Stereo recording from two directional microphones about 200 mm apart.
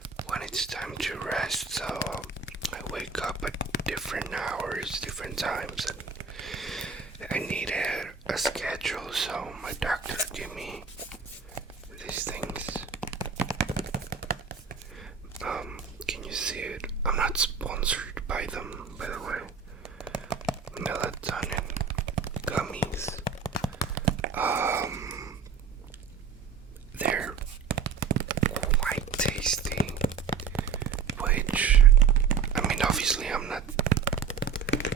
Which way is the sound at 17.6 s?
5° right (ahead or behind).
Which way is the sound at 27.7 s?
65° right (ahead or behind).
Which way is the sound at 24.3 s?
10° right (ahead or behind).